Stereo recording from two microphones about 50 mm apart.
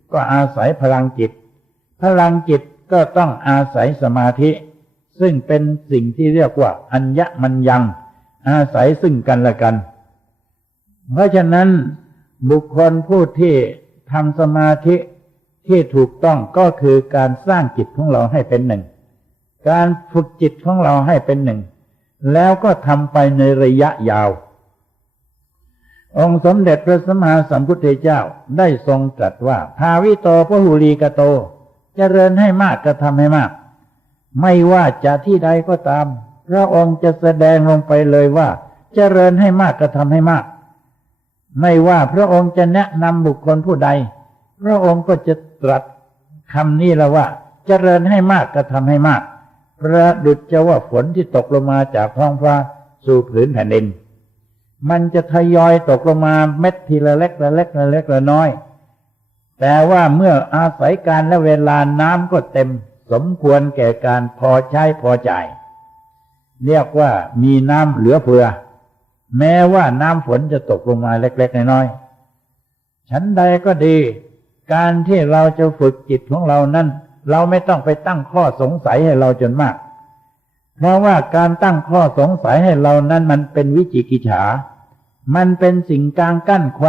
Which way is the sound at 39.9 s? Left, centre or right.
Centre.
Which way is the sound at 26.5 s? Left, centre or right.
Centre.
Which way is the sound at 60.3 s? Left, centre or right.
Left.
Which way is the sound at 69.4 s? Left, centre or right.
Centre.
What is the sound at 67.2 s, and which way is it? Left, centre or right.
A man's voice, left.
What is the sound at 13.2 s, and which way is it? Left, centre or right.
A man's voice, centre.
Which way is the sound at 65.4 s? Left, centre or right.
Left.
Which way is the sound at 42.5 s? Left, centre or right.
Left.